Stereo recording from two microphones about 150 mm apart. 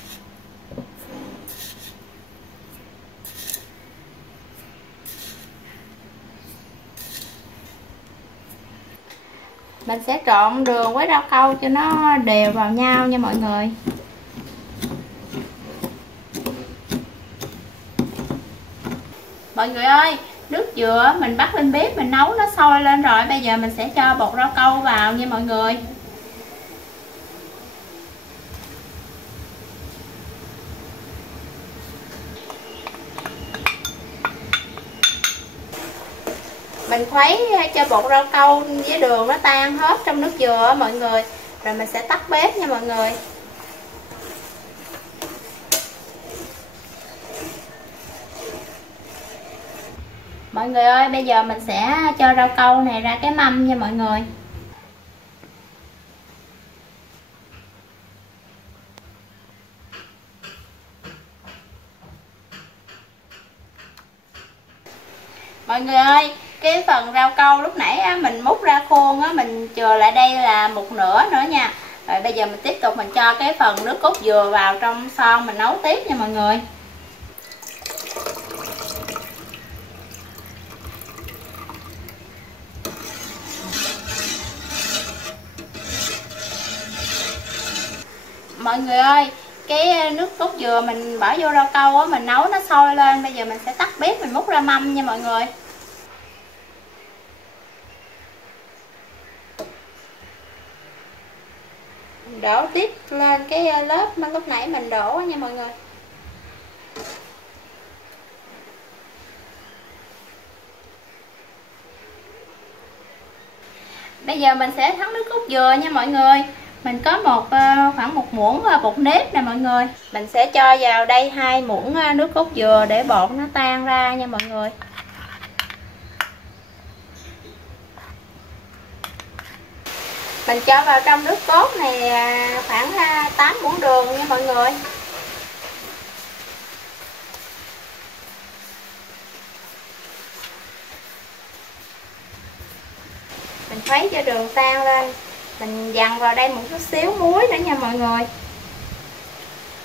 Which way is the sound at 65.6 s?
Centre (ahead or behind).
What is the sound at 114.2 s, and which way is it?
Speech, 5° right (ahead or behind).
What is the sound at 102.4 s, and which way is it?
A woman's voice, 25° left (ahead or behind).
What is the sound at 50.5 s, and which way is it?
A woman's voice, centre (ahead or behind).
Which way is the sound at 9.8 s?
25° right (ahead or behind).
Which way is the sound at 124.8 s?
Centre (ahead or behind).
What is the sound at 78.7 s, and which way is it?
Water, 10° right (ahead or behind).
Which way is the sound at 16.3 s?
10° right (ahead or behind).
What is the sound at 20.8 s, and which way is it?
A woman's voice, 5° right (ahead or behind).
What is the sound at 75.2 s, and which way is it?
A woman's voice, 5° right (ahead or behind).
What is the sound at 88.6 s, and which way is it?
A woman's voice, centre (ahead or behind).